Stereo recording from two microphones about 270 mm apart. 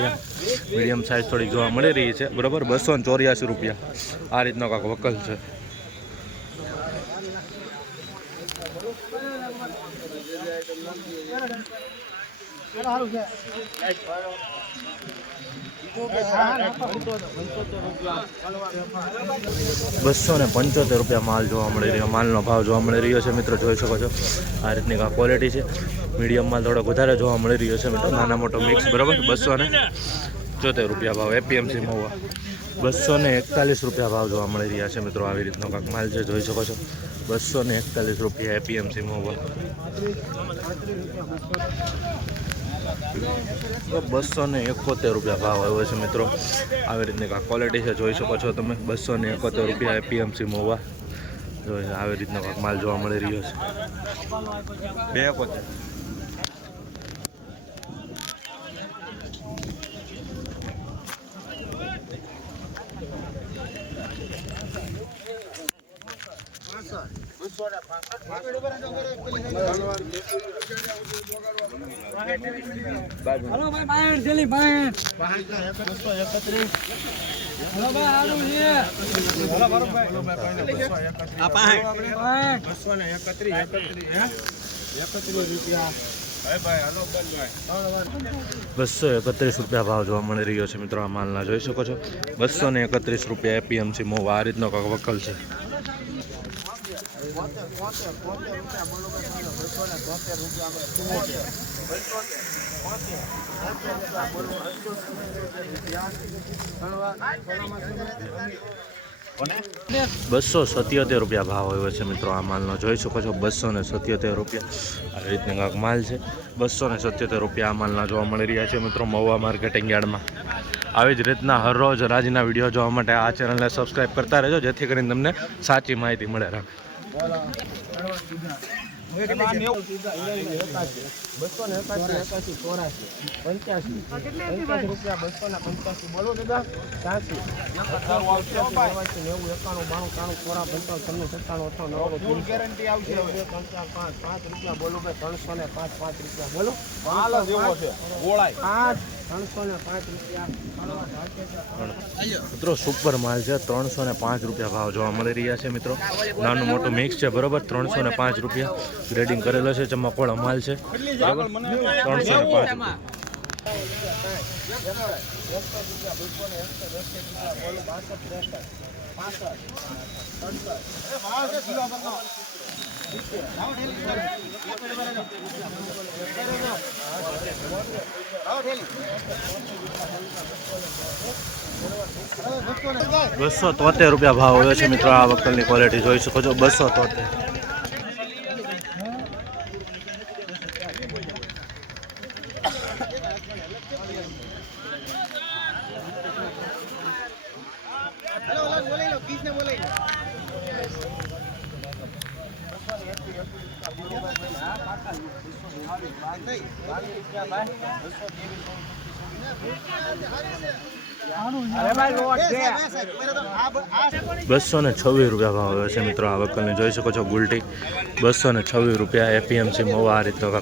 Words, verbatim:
Medium size થોડીક જોવા મળી રહી છે બરાબર. બસો ને ચોર્યાસી રૂપિયા આ રીતનો કાંક વકલ છે. બસો ને પંચોતેર રૂપિયા માલ જોવા મળી રહ્યો. માલનો ભાવ જોવા મળી રહ્યો છે મિત્રો, જોઈ શકો છો આ રીતની કાંક ક્વોલિટી છે. મીડિયમ માલ થોડો વધારે જોવા મળી રહ્યો છે મિત્રો, નાના મોટો મિક્સ બરાબર. બસો ને ચોતેર રૂપિયા ભાવ એપીએમસી મહુવા. બસો ને એકતાલીસ રૂપિયા ભાવ જોવા મળી રહ્યા છે મિત્રો, આવી રીતનો કાંક માલ છે, જોઈ શકો છો. બસો ને એકતાલીસ રૂપિયા એપીએમસી મહુવા. બસો ને એકોતેર રૂપિયા ભાવ આવ્યો છે મિત્રો, આવી રીતની કાંક ક્વોલિટી છે, જોઈ શકો છો તમે. બસો ને એકોતેર રૂપિયા એપીએમસી મહુવા. જોઈ આવી રીતનો કાંક માલ જોવા મળી રહ્યો છે. બે એકોતેર બસો એકત્રીસ રૂપિયા ભાવ જોવા મળી રહ્યો છે મિત્રો, આ માલના જોઈ શકો છો. બસો ને એકત્રીસ રૂપિયા એપીએમસી મહુવા. આ રીતનો કાંક વકલ છે. બસો સત્યોતેર રૂપિયા ભાવ આવ્યો છે મિત્રો, આ માલનો જોઈ શકો છો. બસો ને સત્યોતેર રૂપિયા આવી રીતનો કાંક માલ છે. બસો ને સત્યોતેર રૂપિયા આ માલના જોવા મળી રહ્યા છે મિત્રો, મહુવા માર્કેટિંગ યાર્ડમાં. આવી જ રીતના હરરોજ હરાજીના વિડીયો જોવા માટે આ ચેનલને સબસ્ક્રાઈબ કરતા રહેજો, જેથી કરીને તમને સાચી માહિતી મળે રાખે. બસો ને એકાસી એકાસી ચોરાસી પંચ્યાસી પંચ્યાસી રૂપિયા બસો ને પંચ્યાસી બોલો દાદા ત્યાંસી નેવું એકાણું બાણું ત્રાણું ચોરા પંચાવન છન્નું સત્તાણું અઠાણું નવ્વાણું ગેરંટી આવશે. પાંચ પાંચ રૂપિયા બોલો ભાઈ ત્રણસો ને પાંચ પાંચ રૂપિયા બોલો ત્રણસો ને પાંચ રૂપિયા મિત્રો. સુપર માલ છે, ત્રણસો ને પાંચ રૂપિયા ભાવ જોવા મળી રહ્યા છે મિત્રો. નાનું મોટું મિક્સ છે બરોબર. ત્રણસો ને પાંચ રૂપિયા ગ્રેડિંગ કરેલો છે, ચમકવાળો માલ છે બરાબર. ત્રણસો ને પાંચ બસો તોતેર રૂપિયા ભાવ હોય છે મિત્રો. આ વકલની ક્વોલિટી જોઈ શકો છો. બસો તોતેર બસો ને છવ્વીસ રૂપિયા ભાવ આવે છે મિત્રો. આ વકલની જોઈ શકો છો ગુલટી. બસો ને છવ્વીસ રૂપિયા એપીએમસી મહુવા. આ રીતનો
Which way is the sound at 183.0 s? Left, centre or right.
Left.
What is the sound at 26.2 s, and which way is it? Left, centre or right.
Speech, centre.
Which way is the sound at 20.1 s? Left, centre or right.
Centre.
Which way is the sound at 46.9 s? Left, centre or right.
Centre.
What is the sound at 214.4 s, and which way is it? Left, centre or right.
Speech, centre.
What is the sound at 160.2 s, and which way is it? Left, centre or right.
Speech, centre.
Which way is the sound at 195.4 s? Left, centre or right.
Centre.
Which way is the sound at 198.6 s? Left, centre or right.
Right.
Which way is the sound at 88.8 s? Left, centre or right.
Centre.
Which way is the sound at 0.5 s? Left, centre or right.
Centre.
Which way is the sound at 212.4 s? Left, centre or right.
Right.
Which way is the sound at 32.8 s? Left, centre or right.
Centre.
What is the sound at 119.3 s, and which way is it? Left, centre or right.
Speech, centre.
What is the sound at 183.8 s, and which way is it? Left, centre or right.
Speech, centre.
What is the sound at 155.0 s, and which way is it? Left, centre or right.
Speech, centre.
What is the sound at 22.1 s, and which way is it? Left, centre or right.
Speech, centre.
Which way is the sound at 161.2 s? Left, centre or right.
Left.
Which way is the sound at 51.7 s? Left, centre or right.
Centre.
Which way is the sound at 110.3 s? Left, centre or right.
Centre.